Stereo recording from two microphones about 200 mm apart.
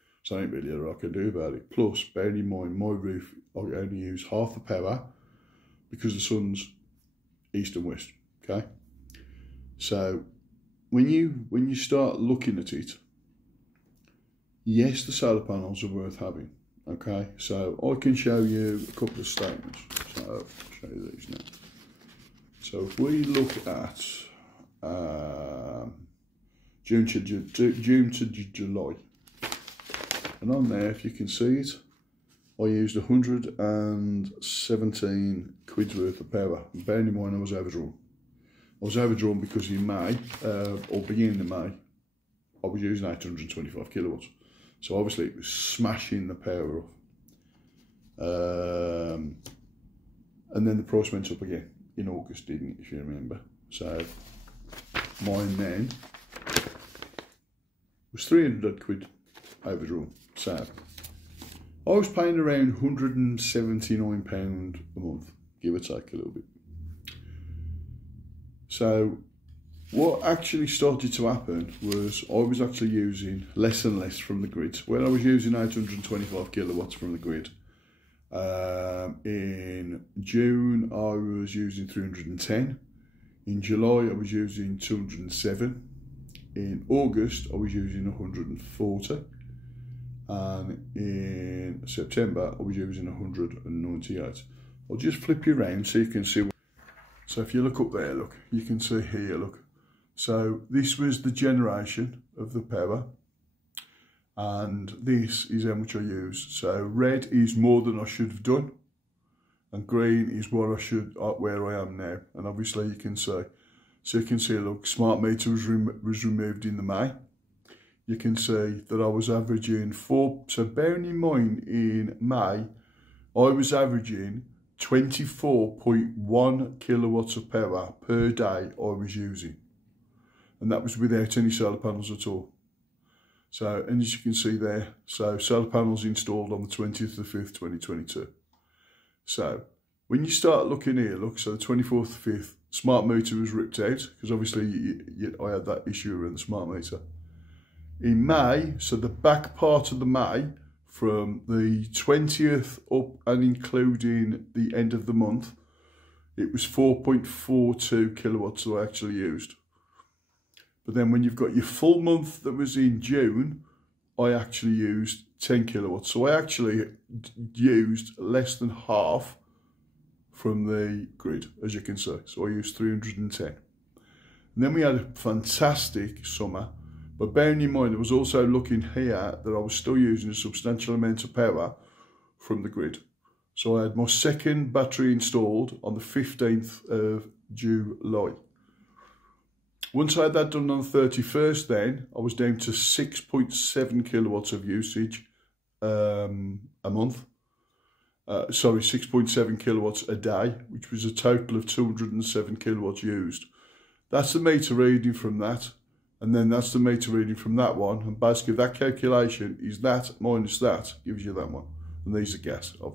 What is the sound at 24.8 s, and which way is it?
Grunt, 10° right (ahead or behind).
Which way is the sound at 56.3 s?
Centre (ahead or behind).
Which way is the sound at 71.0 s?
10° right (ahead or behind).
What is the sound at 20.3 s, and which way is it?
Speech, 10° left (ahead or behind).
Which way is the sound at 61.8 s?
10° right (ahead or behind).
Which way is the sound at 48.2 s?
5° right (ahead or behind).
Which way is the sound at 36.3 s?
15° right (ahead or behind).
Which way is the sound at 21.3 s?
20° right (ahead or behind).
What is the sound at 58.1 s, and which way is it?
Speech, 5° right (ahead or behind).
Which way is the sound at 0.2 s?
5° right (ahead or behind).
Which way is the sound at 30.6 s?
10° right (ahead or behind).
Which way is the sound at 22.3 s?
15° right (ahead or behind).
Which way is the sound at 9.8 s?
Centre (ahead or behind).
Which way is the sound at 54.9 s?
5° right (ahead or behind).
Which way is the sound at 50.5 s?
5° right (ahead or behind).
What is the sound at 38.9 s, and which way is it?
Speech, 5° right (ahead or behind).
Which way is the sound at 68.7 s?
10° right (ahead or behind).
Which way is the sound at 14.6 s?
5° right (ahead or behind).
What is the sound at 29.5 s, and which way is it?
Crumpling, 10° right (ahead or behind).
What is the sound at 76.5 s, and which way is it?
Speech, 5° right (ahead or behind).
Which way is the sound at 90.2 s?
10° right (ahead or behind).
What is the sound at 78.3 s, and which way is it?
Mantra, 10° right (ahead or behind).